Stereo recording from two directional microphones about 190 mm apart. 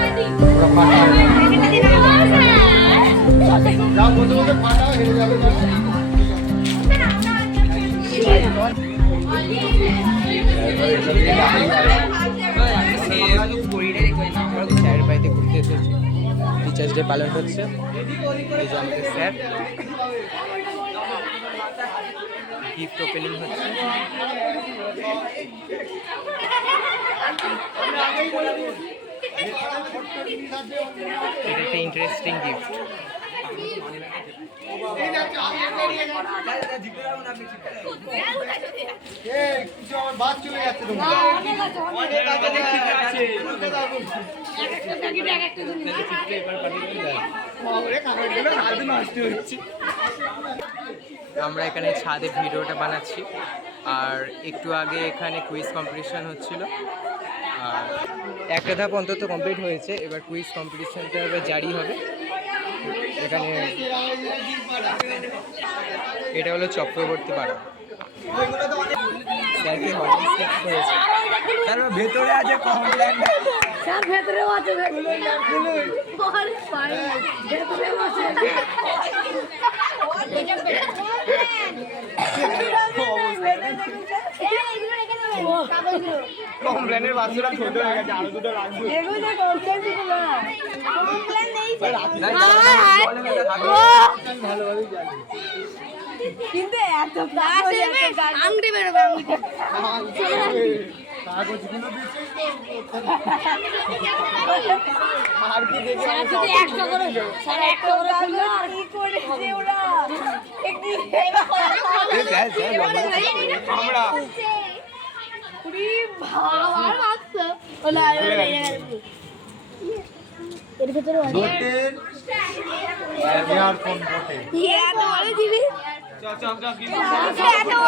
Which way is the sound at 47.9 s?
40° left (ahead or behind).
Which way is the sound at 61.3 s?
30° right (ahead or behind).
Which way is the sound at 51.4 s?
Centre (ahead or behind).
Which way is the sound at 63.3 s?
30° right (ahead or behind).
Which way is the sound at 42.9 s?
45° left (ahead or behind).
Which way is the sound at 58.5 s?
5° right (ahead or behind).